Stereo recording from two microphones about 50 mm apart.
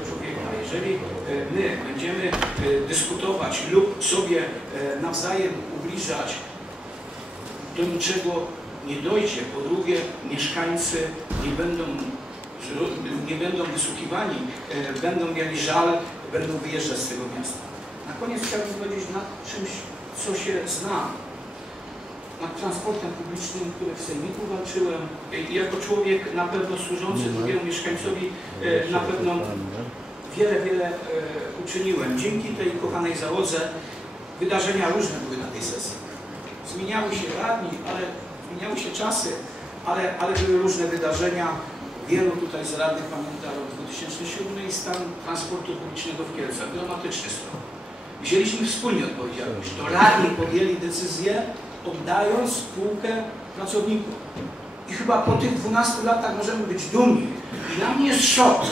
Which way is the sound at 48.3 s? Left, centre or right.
Centre.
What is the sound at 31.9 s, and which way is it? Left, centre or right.
A man's voice, centre.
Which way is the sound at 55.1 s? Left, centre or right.
Centre.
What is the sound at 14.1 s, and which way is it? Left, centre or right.
A man's voice, centre.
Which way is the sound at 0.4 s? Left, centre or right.
Centre.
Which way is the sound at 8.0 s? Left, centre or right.
Centre.